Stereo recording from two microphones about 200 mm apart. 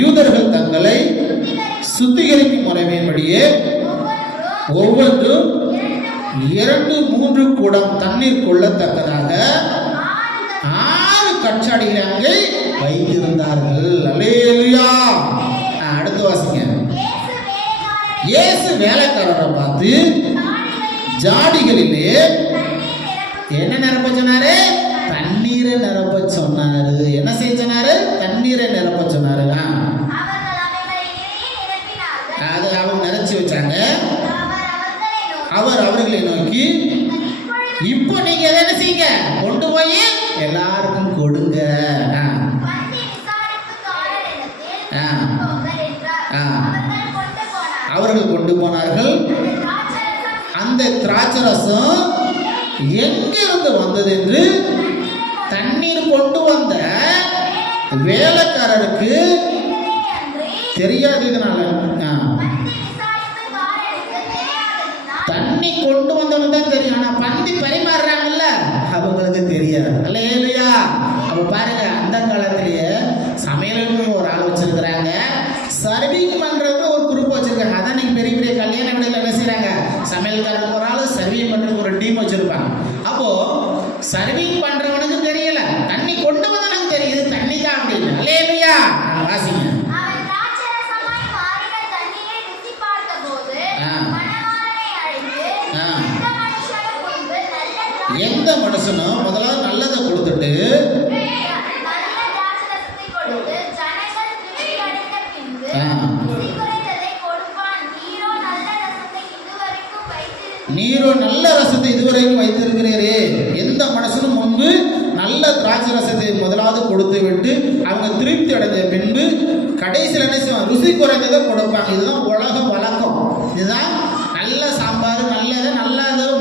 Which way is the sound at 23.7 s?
65° right (ahead or behind).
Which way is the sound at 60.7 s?
65° right (ahead or behind).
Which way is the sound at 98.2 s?
65° right (ahead or behind).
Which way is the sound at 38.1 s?
65° right (ahead or behind).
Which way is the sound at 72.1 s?
65° right (ahead or behind).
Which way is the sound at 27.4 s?
65° right (ahead or behind).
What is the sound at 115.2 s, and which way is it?
A woman's voice, 65° right (ahead or behind).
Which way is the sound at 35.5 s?
65° right (ahead or behind).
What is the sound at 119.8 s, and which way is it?
A man's voice, 65° right (ahead or behind).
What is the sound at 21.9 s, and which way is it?
Speech, 65° right (ahead or behind).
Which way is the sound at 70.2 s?
65° right (ahead or behind).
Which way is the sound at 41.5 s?
65° right (ahead or behind).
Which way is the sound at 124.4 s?
65° right (ahead or behind).